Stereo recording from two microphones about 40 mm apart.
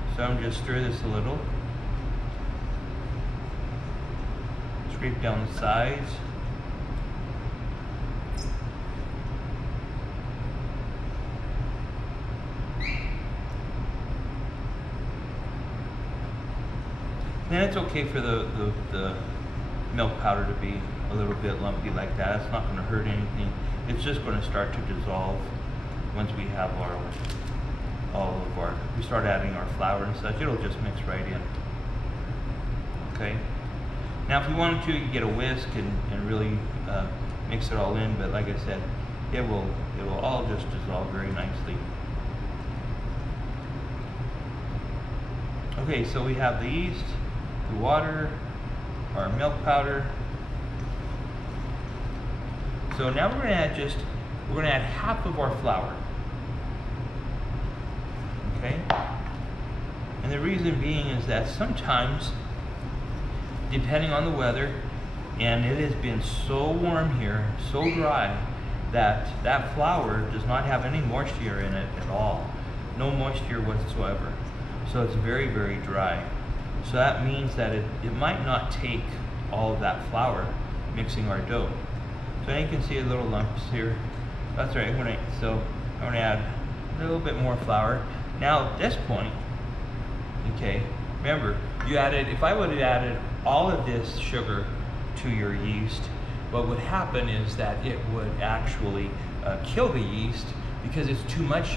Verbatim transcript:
So I'm just stir this a little. Scrape down the sides. Then it's okay for the, the, the milk powder to be a little bit lumpy like that. It's not going to hurt anything. It's just going to start to dissolve once we have our all of our, we start adding our flour and such. It'll just mix right in. Okay. Now if you wanted to, you get a whisk and, and really uh, mix it all in, but like I said, it will, it will all just dissolve very nicely. Okay, so we have the yeast, the water, our milk powder. So now we're going to add just, we're going to add half of our flour. Okay? And the reason being is that sometimes, depending on the weather, and it has been so warm here, so dry, that that flour does not have any moisture in it at all. No moisture whatsoever. So it's very, very dry. So that means that it, it might not take all of that flour mixing our dough. So you can see a little lumps here. That's right. I'm gonna, so I'm going to add a little bit more flour. Now at this point, okay, remember, you added, if I would have added all of this sugar to your yeast, what would happen is that it would actually uh, kill the yeast because it's too much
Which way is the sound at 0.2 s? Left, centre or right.
Centre.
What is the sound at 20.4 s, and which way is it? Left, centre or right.
Speech, centre.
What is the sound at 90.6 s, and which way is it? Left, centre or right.
A man's voice, centre.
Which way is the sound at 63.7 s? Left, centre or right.
Centre.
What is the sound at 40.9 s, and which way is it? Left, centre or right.
Speech, right.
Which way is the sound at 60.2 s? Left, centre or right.
Centre.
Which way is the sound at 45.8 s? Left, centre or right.
Centre.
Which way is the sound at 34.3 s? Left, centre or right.
Centre.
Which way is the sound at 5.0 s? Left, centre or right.
Centre.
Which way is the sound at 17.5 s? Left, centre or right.
Centre.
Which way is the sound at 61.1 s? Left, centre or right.
Centre.